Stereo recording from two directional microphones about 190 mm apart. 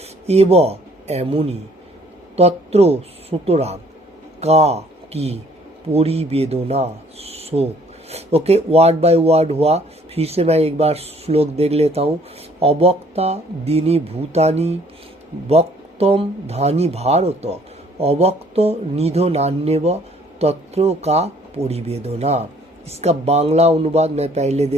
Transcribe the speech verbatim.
এব এমনই, তত্র সুতরাং, কা কি, পরিবেদনা शोक। ओके, वर्ड बाय वर्ड हुआ। फिर से मैं एक बार श्लोक देख लेता हूँ। अवक्ता दिनी भूतानि वक्तम धानी भारत, अवक्त निधनान्यव तत्र का परिवेदना। इसका बांग्ला अनुवाद मैं पहले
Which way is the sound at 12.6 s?
30° right (ahead or behind).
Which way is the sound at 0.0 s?
35° right (ahead or behind).